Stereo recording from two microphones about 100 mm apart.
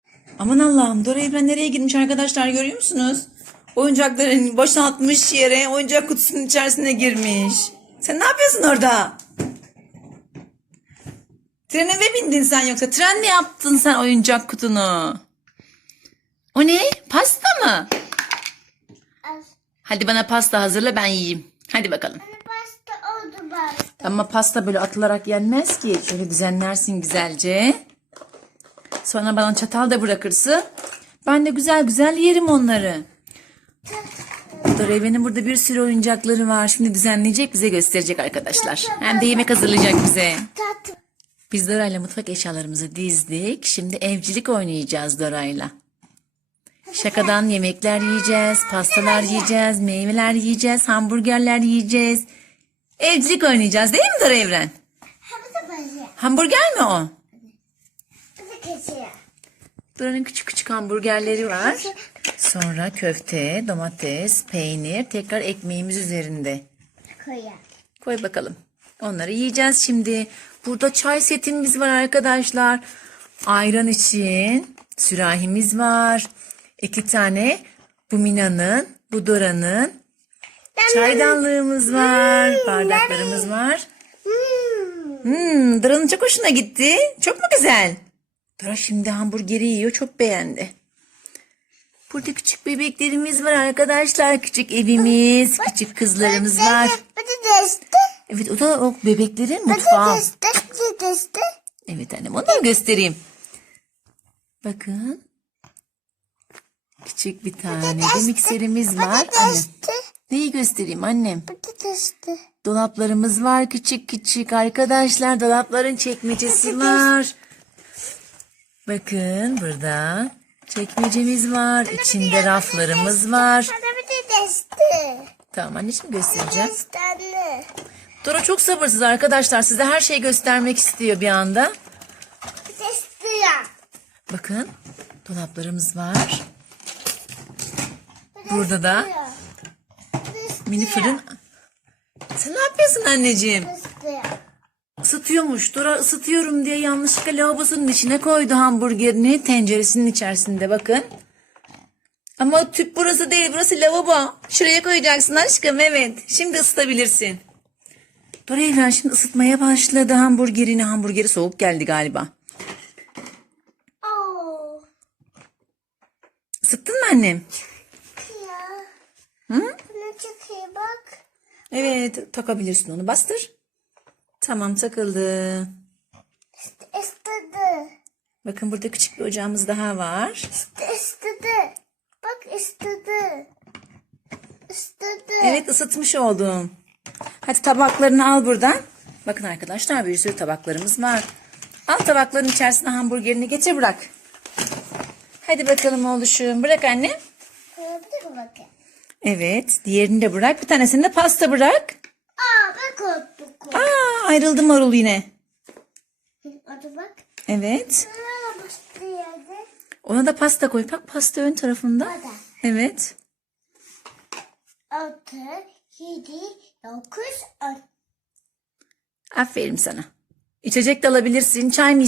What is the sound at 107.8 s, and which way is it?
Speech, 30° left (ahead or behind).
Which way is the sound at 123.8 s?
45° right (ahead or behind).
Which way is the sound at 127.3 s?
50° right (ahead or behind).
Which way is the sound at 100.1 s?
30° left (ahead or behind).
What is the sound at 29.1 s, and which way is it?
A woman's voice, 15° right (ahead or behind).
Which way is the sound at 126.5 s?
60° right (ahead or behind).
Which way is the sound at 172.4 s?
20° right (ahead or behind).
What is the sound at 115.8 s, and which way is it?
Speech, 10° left (ahead or behind).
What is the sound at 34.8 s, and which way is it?
A woman's voice, centre (ahead or behind).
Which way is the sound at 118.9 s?
15° left (ahead or behind).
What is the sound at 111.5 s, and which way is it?
A child's voice, 45° left (ahead or behind).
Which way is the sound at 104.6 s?
10° right (ahead or behind).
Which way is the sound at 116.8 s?
30° left (ahead or behind).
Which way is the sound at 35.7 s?
20° right (ahead or behind).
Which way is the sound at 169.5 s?
20° right (ahead or behind).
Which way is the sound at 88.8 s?
15° left (ahead or behind).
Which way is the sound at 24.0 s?
5° left (ahead or behind).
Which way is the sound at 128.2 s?
10° right (ahead or behind).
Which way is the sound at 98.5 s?
10° right (ahead or behind).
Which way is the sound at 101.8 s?
Centre (ahead or behind).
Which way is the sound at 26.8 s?
10° left (ahead or behind).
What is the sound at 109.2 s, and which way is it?
A child's voice, 30° left (ahead or behind).